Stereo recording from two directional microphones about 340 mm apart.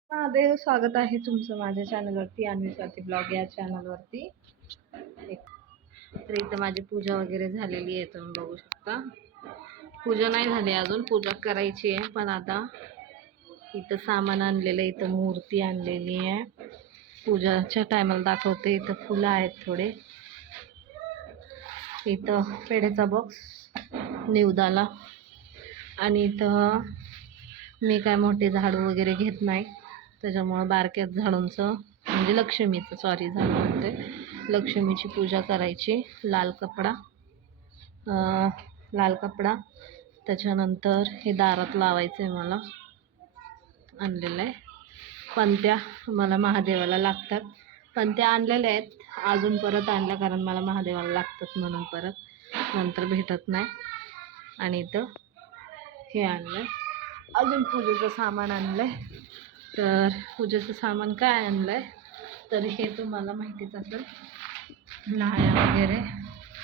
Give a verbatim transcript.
महादेव, स्वागत आहे तुमचं माझ्या चॅनलवरती, अन्वी स्वाती ब्लॉग या चॅनलवरती. तर इथं माझी पूजा वगैरे झालेली आहे, तुम्ही बघू शकता. पूजा नाही झाली अजून, पूजा करायची आहे. पण आता इथं सामान आणलेलं, इथं मूर्ती आणलेली आहे. पूजाच्या टायमाला दाखवते. इथं फुलं आहेत थोडे. इथं पेढ्याचा बॉक्स निवदाला. आणि इथं मी काय मोठे झाडू वगैरे घेत नाही, त्याच्यामुळं बारक्यात झाडूंचं म्हणजे लक्ष्मीचं सॉरी झाडू होते. लक्ष्मीची पूजा करायची. लाल कपडा लाल कपडा त्याच्यानंतर हे दारात लावायचं आहे. मला आणलेलं आहे. पंत्या मला महादेवाला लागतात. पंत्या आणलेल्या आहेत, अजून परत आणल्या कारण मला महादेवाला लागतात म्हणून, परत नंतर भेटत नाही. आणि इथं हे आणलं आहे, अजून पूजेचं सामान आणलं आहे. तर पूजेचं सामान काय आणलं आहे तर हे तुम्हाला माहितीच असेल, लाह्या वगैरे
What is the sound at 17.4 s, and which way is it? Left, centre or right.
Speech, right.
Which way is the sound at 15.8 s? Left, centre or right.
Right.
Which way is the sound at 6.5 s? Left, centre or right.
Centre.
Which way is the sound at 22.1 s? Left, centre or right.
Right.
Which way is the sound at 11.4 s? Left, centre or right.
Centre.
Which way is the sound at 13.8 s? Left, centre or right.
Right.